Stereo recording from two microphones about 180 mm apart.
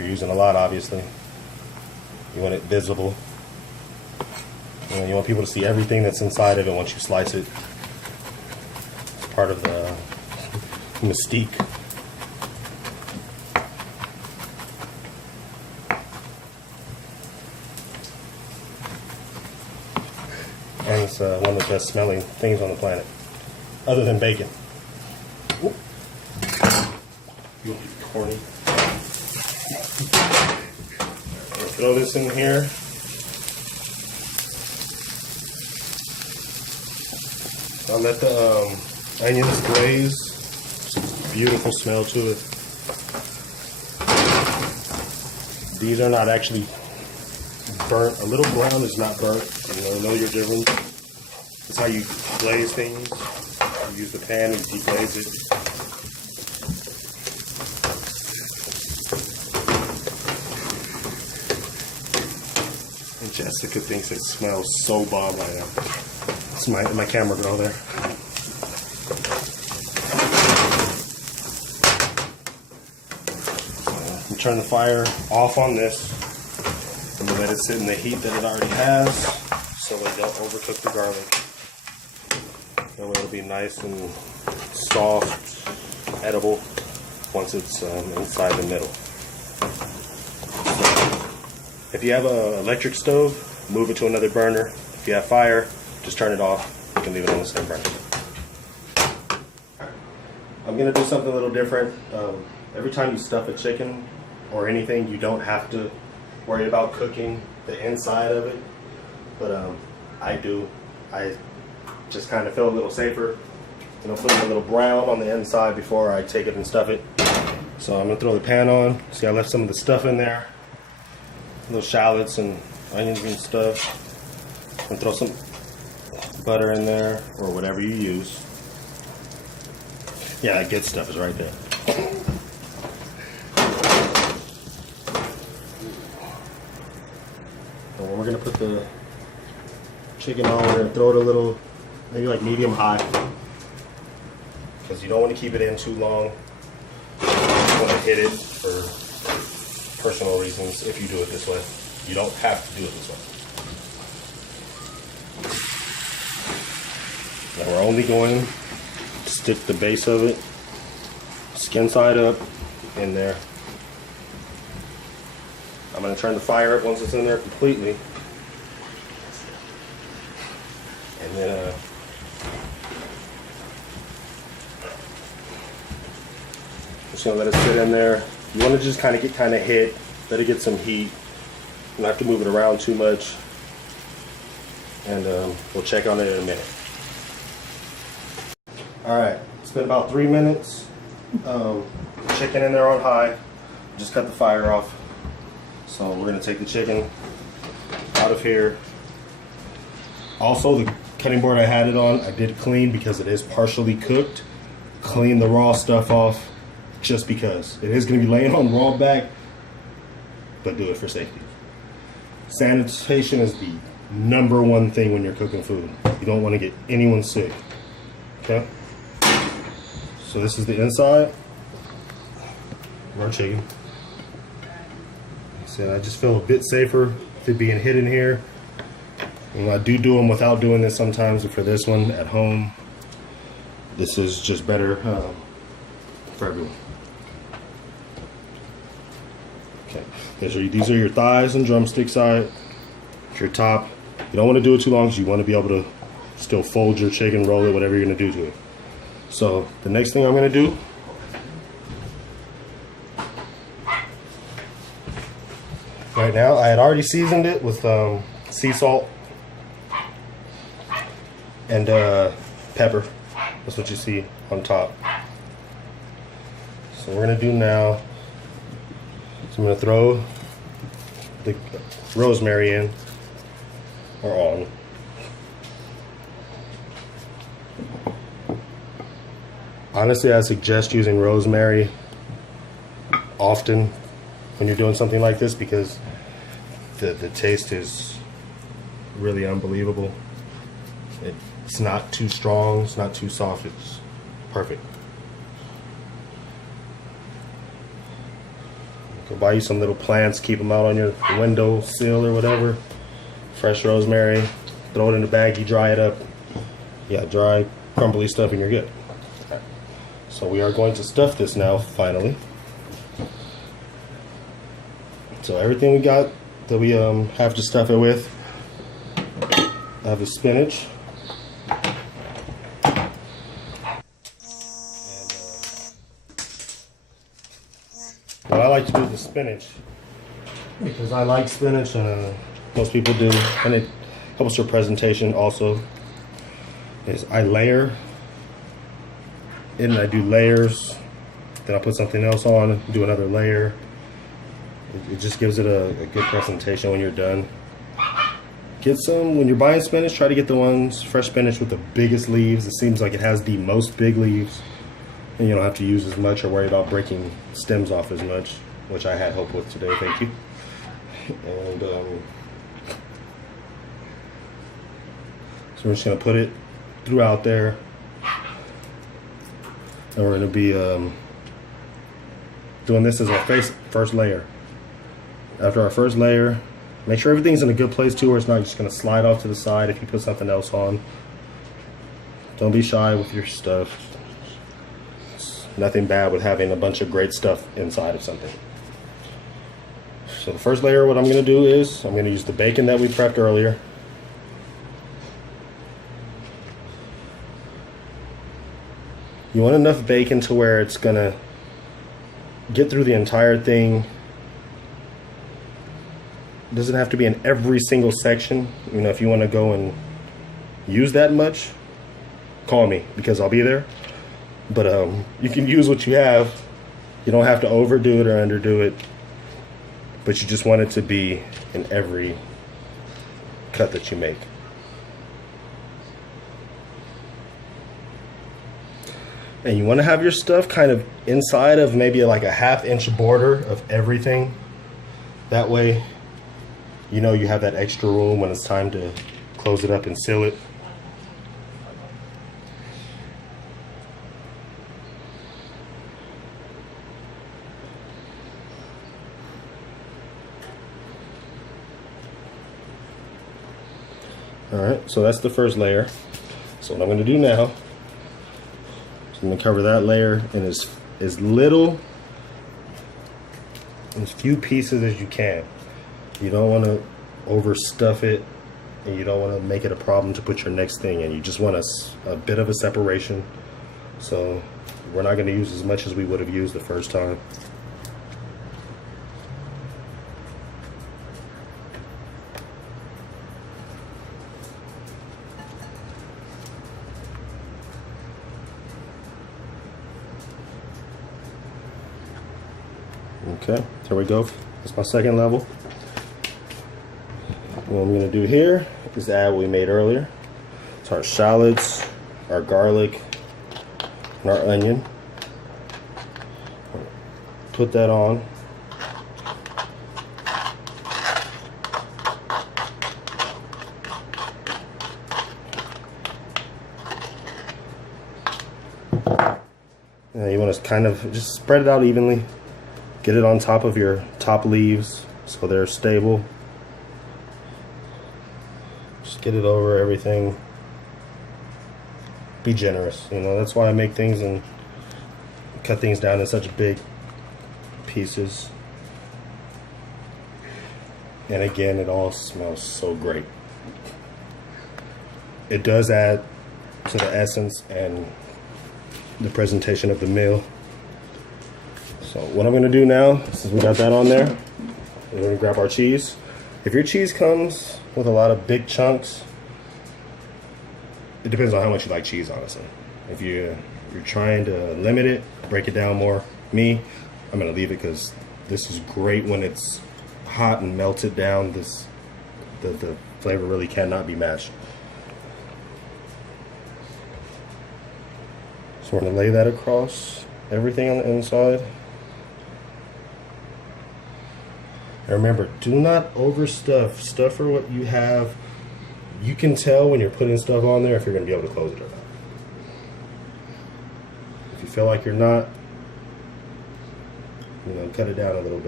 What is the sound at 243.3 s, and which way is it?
Speech, 60° left (ahead or behind).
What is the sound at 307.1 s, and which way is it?
Speech, 40° left (ahead or behind).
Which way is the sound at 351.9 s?
80° left.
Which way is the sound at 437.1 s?
20° left (ahead or behind).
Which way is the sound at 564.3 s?
60° left (ahead or behind).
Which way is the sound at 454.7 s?
25° left (ahead or behind).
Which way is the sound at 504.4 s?
20° left (ahead or behind).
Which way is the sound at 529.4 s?
25° left (ahead or behind).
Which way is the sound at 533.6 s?
30° left (ahead or behind).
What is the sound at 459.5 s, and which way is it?
Speech, 30° left (ahead or behind).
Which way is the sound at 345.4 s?
70° left (ahead or behind).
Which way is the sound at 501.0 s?
20° right (ahead or behind).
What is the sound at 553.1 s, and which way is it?
Speech, centre (ahead or behind).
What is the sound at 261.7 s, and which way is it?
Speech, 15° left (ahead or behind).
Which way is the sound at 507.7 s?
30° left (ahead or behind).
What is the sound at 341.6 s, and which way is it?
Speech, 60° left (ahead or behind).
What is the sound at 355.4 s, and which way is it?
Speech, 65° left (ahead or behind).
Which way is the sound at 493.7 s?
25° left (ahead or behind).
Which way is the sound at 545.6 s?
35° left (ahead or behind).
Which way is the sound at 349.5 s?
60° left (ahead or behind).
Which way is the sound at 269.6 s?
20° left (ahead or behind).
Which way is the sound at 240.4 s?
40° left (ahead or behind).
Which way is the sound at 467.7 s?
55° left (ahead or behind).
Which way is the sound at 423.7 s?
20° left (ahead or behind).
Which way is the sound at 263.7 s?
15° left (ahead or behind).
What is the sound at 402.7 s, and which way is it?
Speech, 25° left (ahead or behind).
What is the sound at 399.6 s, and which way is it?
Speech, 20° left (ahead or behind).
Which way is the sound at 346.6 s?
60° left (ahead or behind).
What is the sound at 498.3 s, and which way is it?
Speech, 30° left (ahead or behind).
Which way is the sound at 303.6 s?
30° left (ahead or behind).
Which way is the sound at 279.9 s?
25° left (ahead or behind).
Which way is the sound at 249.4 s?
30° left (ahead or behind).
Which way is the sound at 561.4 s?
60° left (ahead or behind).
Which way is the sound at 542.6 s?
35° left (ahead or behind).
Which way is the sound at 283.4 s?
25° left (ahead or behind).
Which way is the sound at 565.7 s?
65° left (ahead or behind).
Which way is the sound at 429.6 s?
5° left (ahead or behind).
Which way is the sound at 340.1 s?
55° left (ahead or behind).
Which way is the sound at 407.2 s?
15° left (ahead or behind).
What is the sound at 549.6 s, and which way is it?
Speech, 40° left (ahead or behind).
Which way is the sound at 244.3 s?
35° left (ahead or behind).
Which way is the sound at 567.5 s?
65° left (ahead or behind).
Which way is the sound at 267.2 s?
15° left (ahead or behind).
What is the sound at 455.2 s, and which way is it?
Speech, 35° left (ahead or behind).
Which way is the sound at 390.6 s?
20° left (ahead or behind).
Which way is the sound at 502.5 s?
10° left (ahead or behind).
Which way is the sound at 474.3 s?
55° left (ahead or behind).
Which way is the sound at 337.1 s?
65° left (ahead or behind).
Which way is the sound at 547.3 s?
35° left (ahead or behind).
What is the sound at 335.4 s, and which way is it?
Speech, 40° left (ahead or behind).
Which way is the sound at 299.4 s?
25° left (ahead or behind).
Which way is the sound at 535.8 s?
45° left (ahead or behind).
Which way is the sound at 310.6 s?
40° left (ahead or behind).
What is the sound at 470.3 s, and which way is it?
Speech, 55° left (ahead or behind).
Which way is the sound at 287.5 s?
15° left (ahead or behind).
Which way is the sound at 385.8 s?
15° left (ahead or behind).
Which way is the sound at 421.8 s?
25° left (ahead or behind).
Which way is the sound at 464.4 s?
45° left (ahead or behind).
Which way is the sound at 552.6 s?
25° left (ahead or behind).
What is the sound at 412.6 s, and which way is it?
Speech, 10° left (ahead or behind).